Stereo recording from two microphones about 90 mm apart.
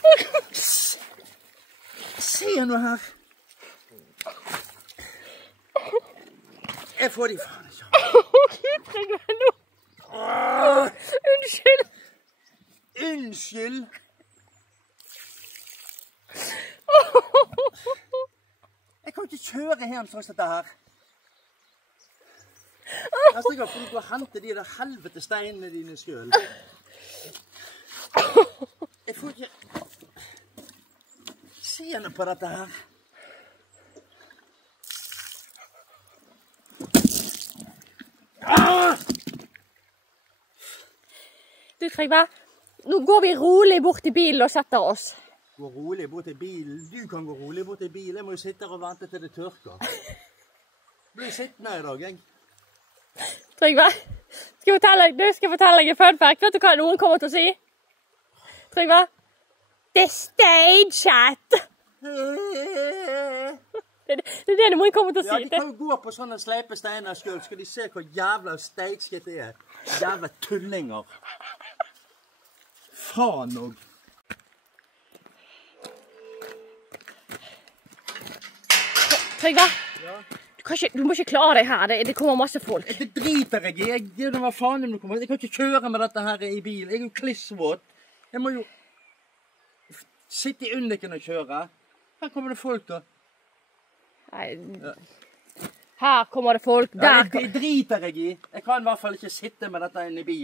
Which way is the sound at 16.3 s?
30° left (ahead or behind).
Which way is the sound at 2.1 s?
50° left (ahead or behind).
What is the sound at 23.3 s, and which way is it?
Speech, 40° left (ahead or behind).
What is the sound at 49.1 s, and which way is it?
Speech, 40° left (ahead or behind).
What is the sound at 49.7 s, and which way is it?
A woman's voice, 30° left (ahead or behind).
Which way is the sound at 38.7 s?
55° left (ahead or behind).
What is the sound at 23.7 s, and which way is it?
Speech, 30° left (ahead or behind).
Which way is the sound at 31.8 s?
50° left (ahead or behind).